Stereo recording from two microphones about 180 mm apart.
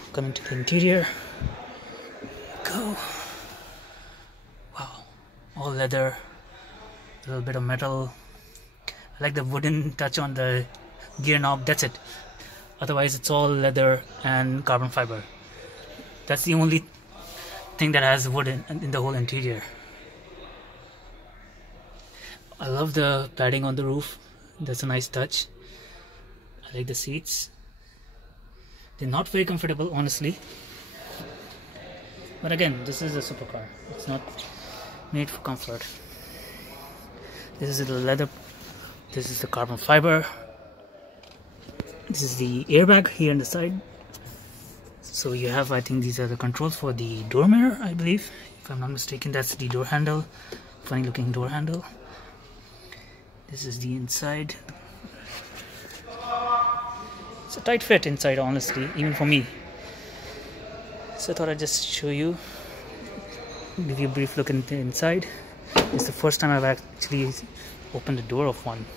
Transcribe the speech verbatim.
Coming to the interior. Go. Wow, all leather, a little bit of metal. I like the wooden touch on the gear knob, that's it. Otherwise it's all leather and carbon fiber. That's the only thing that has wood in, in the whole interior. I love the padding on the roof, that's a nice touch. I like the seats. They're not very comfortable, honestly. But again, this is a supercar. It's not made for comfort. This is the leather. This is the carbon fiber. This is the airbag here on the side. So you have, I think these are the controls for the door mirror, I believe. If I'm not mistaken, that's the door handle. Funny looking door handle. This is the inside. It's a tight fit inside, honestly, even for me. So I thought I'd just show you, give you a brief look into the inside. It's the first time I've actually opened the door of one.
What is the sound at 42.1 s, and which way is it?
Speech, 35° left (ahead or behind).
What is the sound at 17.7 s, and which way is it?
Speech, 5° left (ahead or behind).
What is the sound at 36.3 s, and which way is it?
Train, 15° left (ahead or behind).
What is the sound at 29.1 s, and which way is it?
Speech, 40° right (ahead or behind).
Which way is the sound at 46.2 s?
10° left (ahead or behind).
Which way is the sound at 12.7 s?
20° right (ahead or behind).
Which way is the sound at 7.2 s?
20° left (ahead or behind).